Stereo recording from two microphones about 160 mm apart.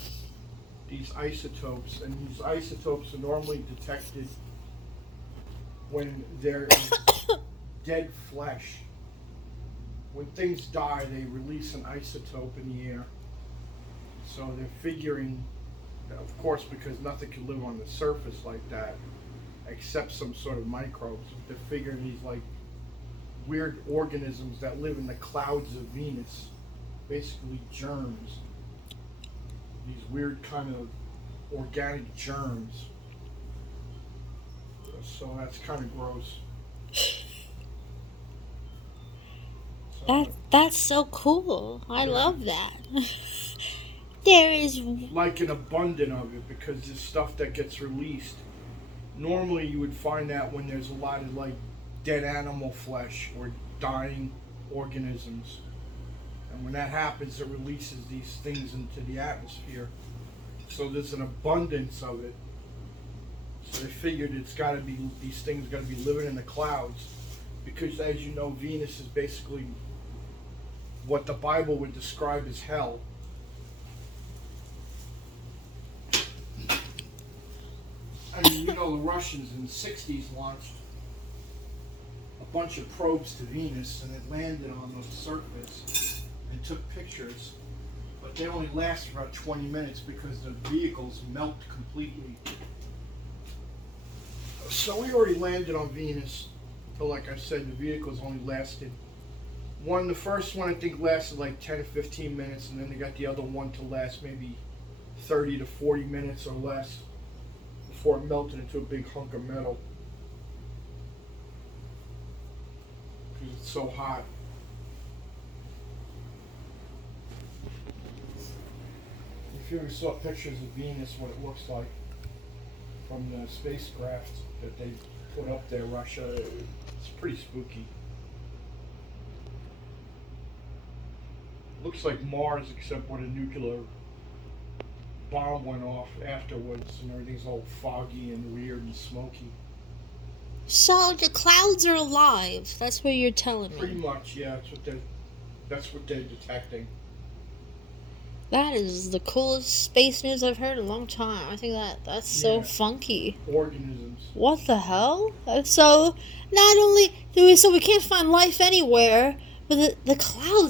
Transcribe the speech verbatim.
these isotopes, and these isotopes are normally detected when there is dead flesh. When things die, they release an isotope in the air. So they're figuring, of course, because nothing can live on the surface like that, except some sort of microbes. They're figuring these like weird organisms that live in the clouds of Venus, basically germs. These weird kind of organic germs. So that's kind of gross. So that that's so cool. I yeah. love that. There is like an abundance of it because there's stuff that gets released. Normally you would find that when there's a lot of like dead animal flesh or dying organisms. And when that happens, it releases these things into the atmosphere. So there's an abundance of it. So they figured it's got to be, these things got to be living in the clouds. Because as you know, Venus is basically what the Bible would describe as hell. I mean, you know, the Russians in the sixties launched a bunch of probes to Venus, and it landed on the surface and took pictures, but they only lasted about twenty minutes because the vehicles melt completely. So we already landed on Venus, but like I said, the vehicles only lasted one. The first one I think lasted like ten or fifteen minutes, and then they got the other one to last maybe thirty to forty minutes or less before it melted into a big hunk of metal because it's so hot. If you ever saw pictures of Venus, what it looks like from the spacecraft that they put up there, Russia, it's pretty spooky. Looks like Mars, except when a nuclear bomb went off afterwards and everything's all foggy and weird and smoky. So the clouds are alive. That's what you're telling me. Pretty much, yeah. That's what they that's what they're detecting. That is the coolest space news I've heard in a long time. I think that that's so yeah. funky. Organisms. What the hell? So not only do we so we can't find life anywhere, but the, the clouds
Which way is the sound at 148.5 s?
65° left (ahead or behind).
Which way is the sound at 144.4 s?
10° right (ahead or behind).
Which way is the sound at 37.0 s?
45° left (ahead or behind).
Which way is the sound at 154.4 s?
50° left (ahead or behind).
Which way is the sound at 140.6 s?
55° left (ahead or behind).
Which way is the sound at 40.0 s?
40° left (ahead or behind).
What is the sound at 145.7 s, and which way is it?
Speech, 10° right (ahead or behind).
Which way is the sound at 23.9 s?
10° right (ahead or behind).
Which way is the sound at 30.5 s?
20° right (ahead or behind).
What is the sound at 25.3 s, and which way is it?
Speech, 15° right (ahead or behind).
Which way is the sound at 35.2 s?
10° right (ahead or behind).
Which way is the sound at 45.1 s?
10° right (ahead or behind).